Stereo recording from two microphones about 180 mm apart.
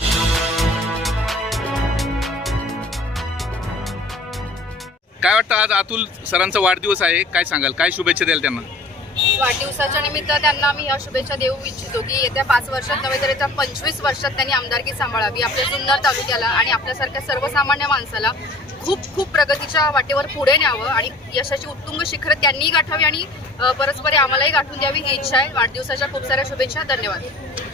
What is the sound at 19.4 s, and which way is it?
Speech, 20° left (ahead or behind).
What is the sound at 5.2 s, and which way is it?
Speech, 5° right (ahead or behind).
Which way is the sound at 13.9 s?
20° left (ahead or behind).